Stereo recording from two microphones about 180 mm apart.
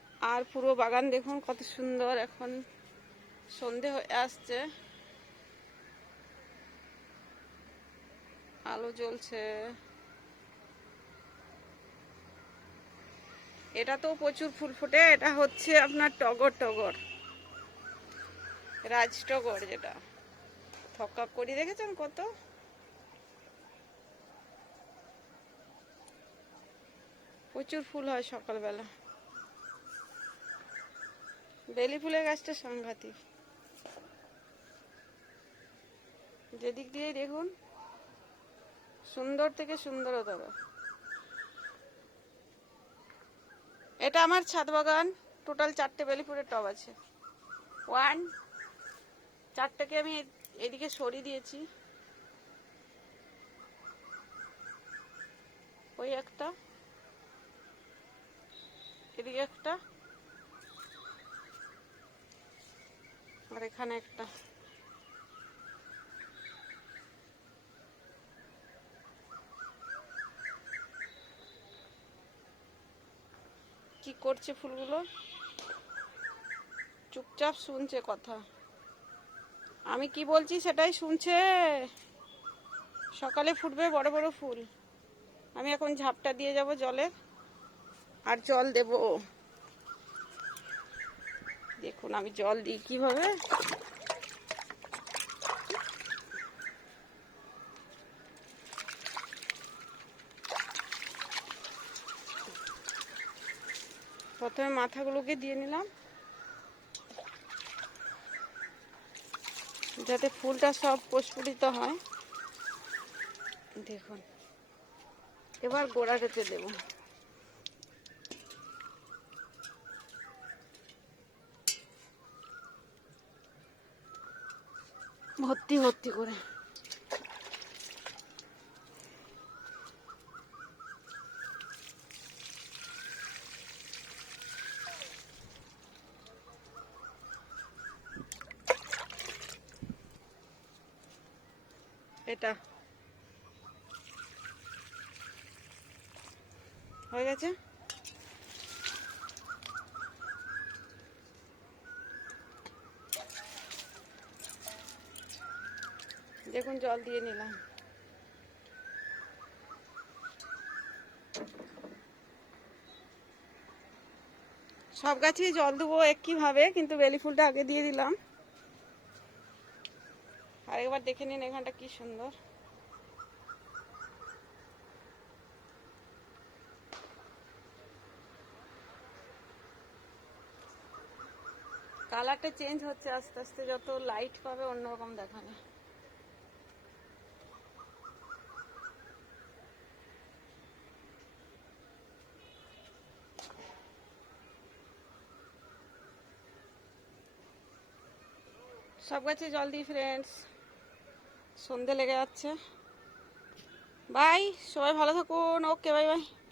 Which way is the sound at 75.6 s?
40° left (ahead or behind).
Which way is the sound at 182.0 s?
10° right (ahead or behind).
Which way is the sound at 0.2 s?
Centre (ahead or behind).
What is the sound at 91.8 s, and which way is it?
Speech, centre (ahead or behind).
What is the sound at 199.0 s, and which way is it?
Speech, 5° right (ahead or behind).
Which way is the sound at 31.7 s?
Centre (ahead or behind).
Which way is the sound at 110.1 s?
Centre (ahead or behind).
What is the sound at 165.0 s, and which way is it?
Speech, centre (ahead or behind).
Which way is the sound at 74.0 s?
Centre (ahead or behind).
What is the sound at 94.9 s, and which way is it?
Trickle, 10° left (ahead or behind).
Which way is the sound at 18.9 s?
Centre (ahead or behind).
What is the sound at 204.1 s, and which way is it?
Speech, centre (ahead or behind).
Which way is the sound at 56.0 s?
5° left (ahead or behind).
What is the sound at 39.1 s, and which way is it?
Speech, 10° left (ahead or behind).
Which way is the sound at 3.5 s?
Centre (ahead or behind).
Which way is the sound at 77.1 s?
Centre (ahead or behind).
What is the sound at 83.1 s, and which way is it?
Speech, centre (ahead or behind).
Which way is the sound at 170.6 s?
Centre (ahead or behind).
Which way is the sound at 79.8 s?
5° right (ahead or behind).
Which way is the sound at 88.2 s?
15° right (ahead or behind).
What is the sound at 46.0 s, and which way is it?
Speech, centre (ahead or behind).